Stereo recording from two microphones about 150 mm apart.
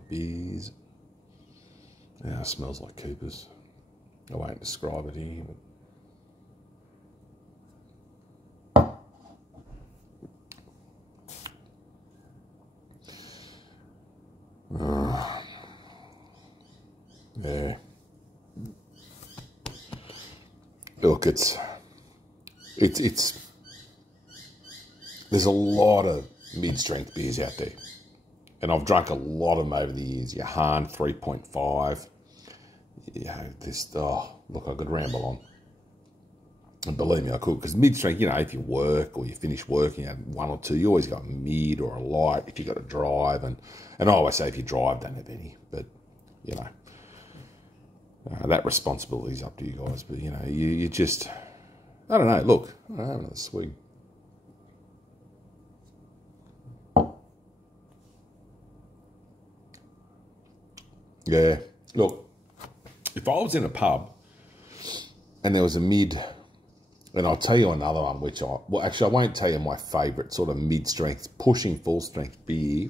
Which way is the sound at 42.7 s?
15° right (ahead or behind).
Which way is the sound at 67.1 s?
30° right (ahead or behind).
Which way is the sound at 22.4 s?
20° right (ahead or behind).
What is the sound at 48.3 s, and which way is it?
Speech, 15° right (ahead or behind).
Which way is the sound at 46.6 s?
20° right (ahead or behind).